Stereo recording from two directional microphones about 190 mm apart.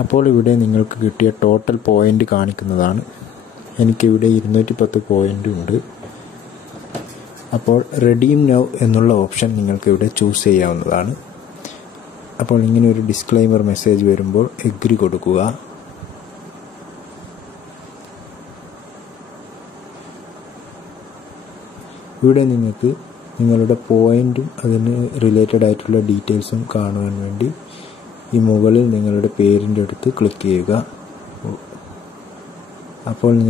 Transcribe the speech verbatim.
അപ്പോൾ ഇവിടെ നിങ്ങൾക്ക് കിട്ടിയ ടോട്ടൽ പോയിൻ്റ് കാണിക്കുന്നതാണ്. എനിക്കിവിടെ ഇരുന്നൂറ്റി പത്ത് പോയിൻ്റ് ഉണ്ട്. അപ്പോൾ റെഡീം നൗ എന്നുള്ള ഓപ്ഷൻ നിങ്ങൾക്ക് ഇവിടെ ചൂസ് ചെയ്യാവുന്നതാണ്. അപ്പോൾ ഇങ്ങനെ ഒരു ഡിസ്ക്ലെയിമർ മെസ്സേജ് വരുമ്പോൾ എഗ്രി കൊടുക്കുക. ഇവിടെ നിങ്ങൾക്ക് നിങ്ങളുടെ പോയിൻറ്റും അതിന് റിലേറ്റഡ് ആയിട്ടുള്ള ഡീറ്റെയിൽസും കാണുവാൻ വേണ്ടി ഈ മുകളിൽ നിങ്ങളുടെ പേരിൻ്റെ അടുത്ത് ക്ലിക്ക് ചെയ്യുക. അപ്പോൾ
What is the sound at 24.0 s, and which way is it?
Speech, 30° left (ahead or behind).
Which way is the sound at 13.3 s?
40° left (ahead or behind).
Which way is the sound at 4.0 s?
40° left (ahead or behind).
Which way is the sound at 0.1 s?
40° left (ahead or behind).